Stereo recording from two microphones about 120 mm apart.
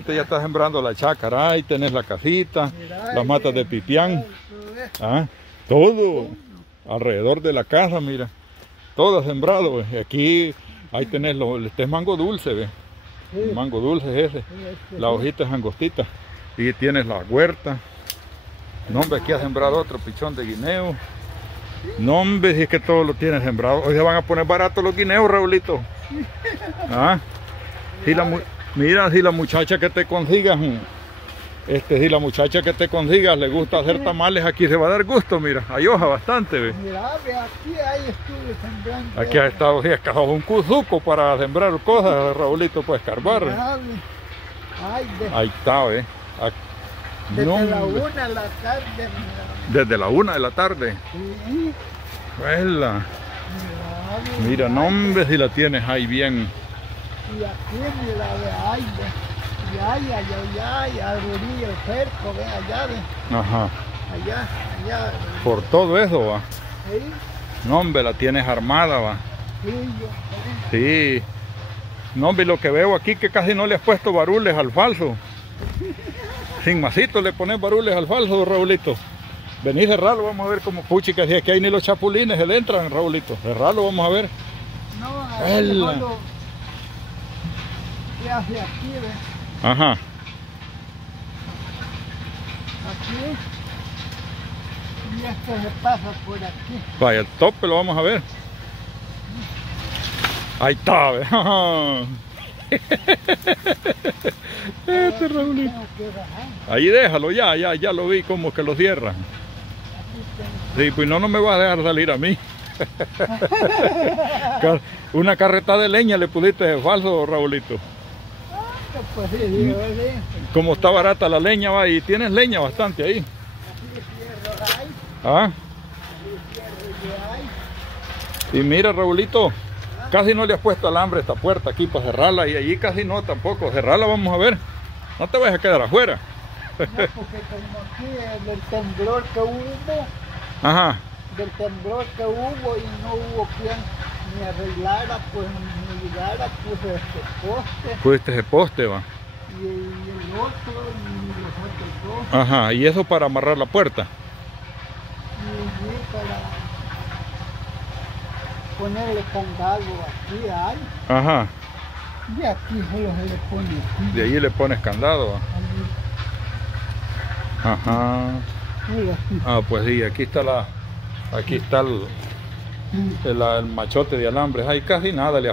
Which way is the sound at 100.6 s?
25° right (ahead or behind).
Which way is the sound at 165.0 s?
30° right (ahead or behind).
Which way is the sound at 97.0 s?
35° right (ahead or behind).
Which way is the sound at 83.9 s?
60° right (ahead or behind).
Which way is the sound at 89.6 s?
40° right (ahead or behind).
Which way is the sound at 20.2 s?
30° right (ahead or behind).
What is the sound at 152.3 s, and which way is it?
A man's voice, 45° right (ahead or behind).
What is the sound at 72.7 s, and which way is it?
Speech, 15° right (ahead or behind).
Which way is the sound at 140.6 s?
25° right (ahead or behind).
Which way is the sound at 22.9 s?
15° right (ahead or behind).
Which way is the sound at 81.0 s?
45° right (ahead or behind).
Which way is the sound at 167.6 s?
30° right (ahead or behind).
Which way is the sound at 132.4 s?
20° right (ahead or behind).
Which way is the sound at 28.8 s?
25° right (ahead or behind).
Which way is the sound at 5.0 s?
90° right.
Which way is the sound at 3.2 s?
55° right (ahead or behind).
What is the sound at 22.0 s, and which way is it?
Speech, 45° right (ahead or behind).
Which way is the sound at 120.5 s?
55° right (ahead or behind).